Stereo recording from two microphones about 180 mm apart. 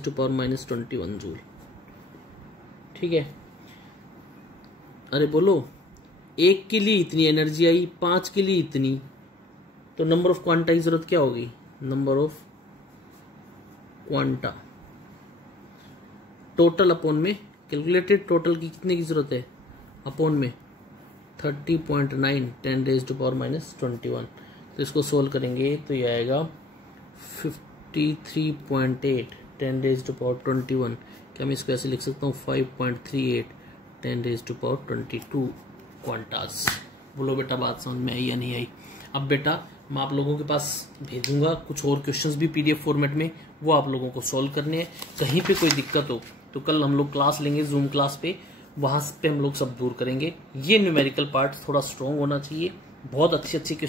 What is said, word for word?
To power minus twenty one joule. ठीक है, अरे बोलो एक के लिए इतनी एनर्जी आई, पांच के लिए इतनी, तो नंबर ऑफ क्वांटा की जरूरत क्या होगी, number of quanta total upon में कैलकुलेटेड टोटल की कितने की जरूरत है, अपॉन में thirty point nine ten raise to power minus twenty one. तो इसको सोल्व करेंगे तो ये आएगा fifty three point eight ten raise to power twenty one. क्या मैं इसको ऐसे लिख सकता हूँ five point three eight ten raise to power twenty two Qantas. बोलो बेटा बात समझ में आई या नहीं आई। अब बेटा मैं आप लोगों के पास भेजूंगा कुछ और क्वेश्चंस भी पीडीएफ फॉर्मेट में, वो आप लोगों को सॉल्व करने हैं। कहीं पे कोई दिक्कत हो तो कल हम लोग क्लास लेंगे जूम क्लास पे, वहां पे हम लोग सब दूर करेंगे। ये न्यूमेरिकल पार्ट थोड़ा स्ट्रॉन्ग होना चाहिए, बहुत अच्छे अच्छे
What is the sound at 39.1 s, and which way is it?
Speech, 65° left (ahead or behind).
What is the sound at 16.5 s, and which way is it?
Speech, 65° left (ahead or behind).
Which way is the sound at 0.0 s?
70° left (ahead or behind).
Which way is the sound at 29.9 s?
60° left (ahead or behind).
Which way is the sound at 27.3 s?
65° left (ahead or behind).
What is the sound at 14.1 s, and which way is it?
Speech, 65° left (ahead or behind).